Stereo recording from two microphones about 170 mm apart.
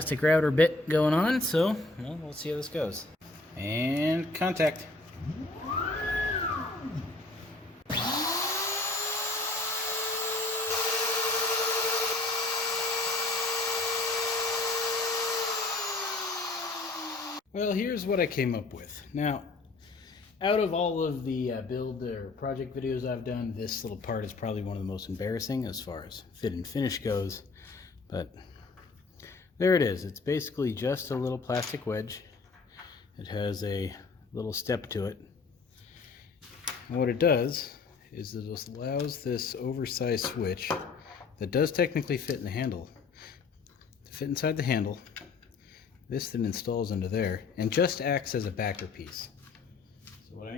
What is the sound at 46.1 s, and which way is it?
Speech, 65° left (ahead or behind).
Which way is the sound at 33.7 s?
20° left (ahead or behind).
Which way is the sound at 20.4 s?
30° left (ahead or behind).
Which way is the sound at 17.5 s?
50° left (ahead or behind).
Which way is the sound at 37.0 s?
65° left (ahead or behind).